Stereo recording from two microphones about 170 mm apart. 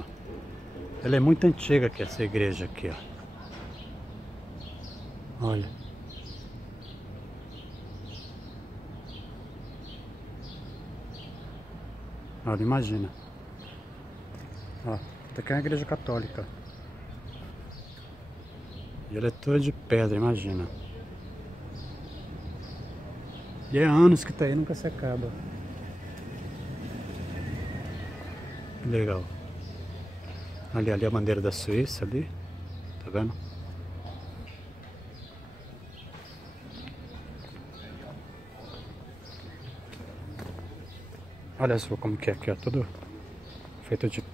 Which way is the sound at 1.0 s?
5° left (ahead or behind).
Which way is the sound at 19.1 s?
Centre (ahead or behind).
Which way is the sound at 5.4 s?
20° right (ahead or behind).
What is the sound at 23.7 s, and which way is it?
Speech, 5° right (ahead or behind).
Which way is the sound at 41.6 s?
5° right (ahead or behind).